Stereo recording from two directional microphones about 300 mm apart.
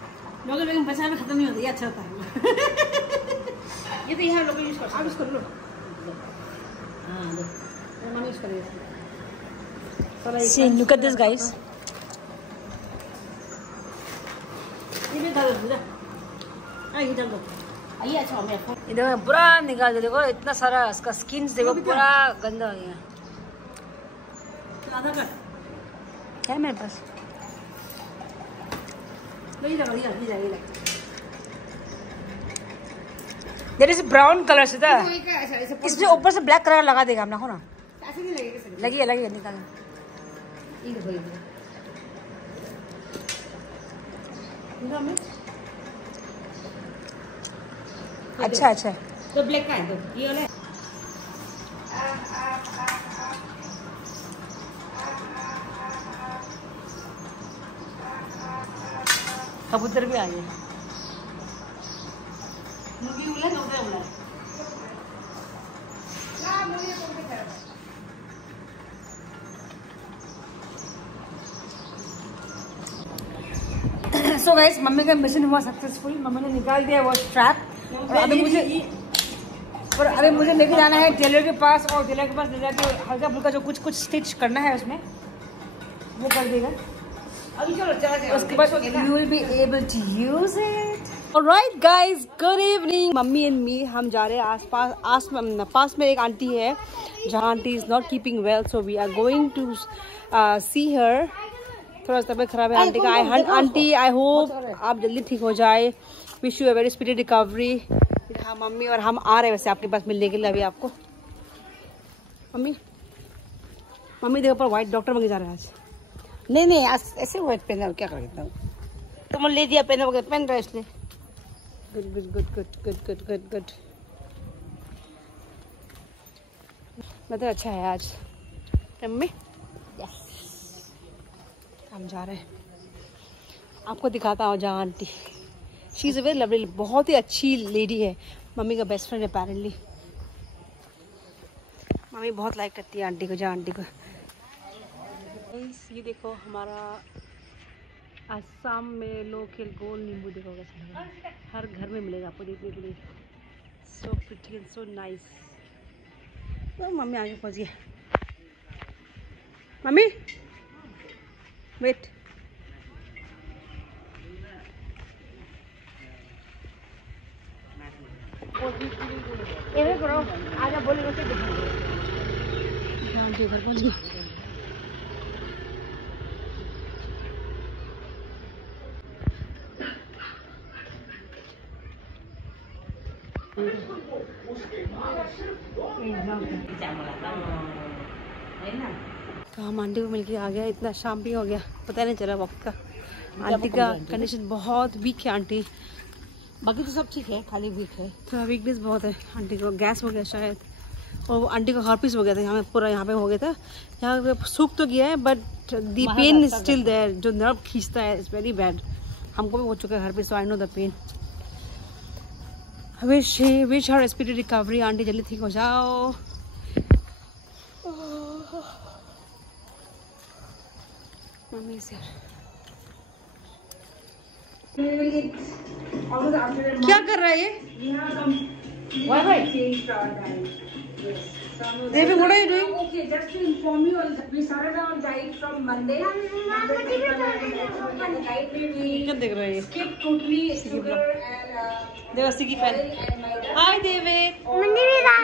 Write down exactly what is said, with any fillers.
लोग लेकिन पैसा में खत्म नहीं होता, ये अच्छा होता है। ये तो यहाँ लोग यूज कर सकते हैं। आप यूज कर लो। हाँ लो, मैं यूज करेगा। See, look at this, guys. ये भी डाल दो, आई डाल दो। आइए अच्छा हो मेरा। इधर पूरा निकाल दो, देखो इतना सारा इसका स्किन देखो पूरा गंदा हो गया। आधा कर है मेरे पास। There is brown color से था। इसमें ऊपर से ब्लैक कलर लगा देगा हम ना, हो ना? ऐसे नहीं लगेगा। लगी है, लगी है, निकालना। अच्छा अच्छा। तो ब्लैक का है तो ये वाला। कबूतर भी आ गए। मुर्गी उड़ा कबूतर उड़ा। ना मुर्गी कबूतर। सो गाइस, मम्मी का मिशन हुआ सक्सेसफुल। मम्मी ने निकाल दिया वो स्ट्रैप और अभी मुझे और अभी मुझे लेके जाना है टेलर के पास और टेलर के पास ले जाके हल्का फुल्का जो कुछ कुछ स्टिच करना है उसमें वो कर देगा। अभी चलो चला उसके बाद you will be able to use it. Alright guys, good evening. Mummy and me हम जा रहे हैं आस पास आस पास में एक आंटी है जहाँ aunty is not keeping well, so we are going to सी हर। थोड़ा तबीयत खराब है आंटी का। आई आंटी आई होप आप जल्दी ठीक हो जाए। Wish you a very speedy recovery. हाँ मम्मी और हम आ रहे हैं वैसे आपके पास मिलने के लिए अभी आपको। मम्मी मम्मी देखो पर व्हाइट डॉक्टर बन के जा रहे हैं आज। नहीं नहीं आज ऐसे व्हाइट पहना क्या कर देता हूँ तो मैं ले दिया पहना वगैरह पहन रहा है इसलिए। Good good good good good good good good मतलब अच्छा है आज मम्मी। यस हम जा रहे हैं, आपको दिखाता हूँ जहाँ aunty. She is a very lovely, बहुत ही अच्छी लेडी है। मम्मी का बेस्ट फ्रेंड है अपेरेंटली। मम्मी बहुत लाइक करती है आंटी को, जहाँ आंटी को। ये देखो हमारा आसाम में लोकल गोल नींबू देखो कैसा हर घर में मिलेगा आपको देखने के लिए। So pretty and so nice. तो मम्मी आगे पहुँच गई। मम्मी वेट, इधर करो आजा बोले रोके हाँ जी इधर पहुँच गई। तो हम आंटी को मिलके आ गया। इतना शाम भी हो गया पता नहीं चला वक्त का। आंटी का कंडीशन बहुत वीक है आंटी, बाकी तो सब ठीक है खाली वीक है, थोड़ा वीकनेस बहुत है आंटी को। गैस हो गया शायद और आंटी को हार्पिस हो गया था यहाँ पे, पूरा यहाँ पे हो गया था। यहाँ पे सूख तो गया है but the pen is still there, जो नर्व खींचता है इट्स वेरी बैड। हमको भी हो चुका है हार्पिस, सो I know the pen. Wish wish her speedy recovery. Aunty जल्दी ठीक हो जाओ। मम्मी से क्या कर रहा है ये? Why why? Devi, what are you doing? Okay, just to inform you, we started our diet from Monday. क्या देख रहा है ये? Skip totally sugar and uh, Dewasi की फैन। Hi David.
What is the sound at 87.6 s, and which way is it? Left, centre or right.
A woman's voice, centre.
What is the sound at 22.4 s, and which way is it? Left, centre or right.
A woman's voice, centre.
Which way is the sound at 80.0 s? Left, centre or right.
Centre.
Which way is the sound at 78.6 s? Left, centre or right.
Right.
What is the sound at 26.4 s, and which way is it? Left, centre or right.
Speech, centre.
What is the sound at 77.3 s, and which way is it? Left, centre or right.
A woman's voice, centre.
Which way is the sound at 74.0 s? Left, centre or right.
Centre.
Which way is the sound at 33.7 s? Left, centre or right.
Centre.